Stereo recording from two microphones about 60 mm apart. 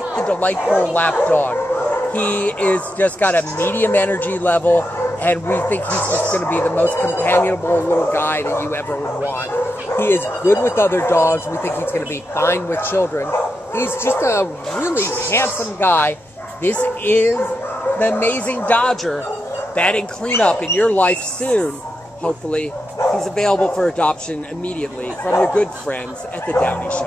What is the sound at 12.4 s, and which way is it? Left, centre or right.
Speech, left.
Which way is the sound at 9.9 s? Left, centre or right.
Left.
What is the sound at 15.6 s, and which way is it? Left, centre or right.
A woman's voice, left.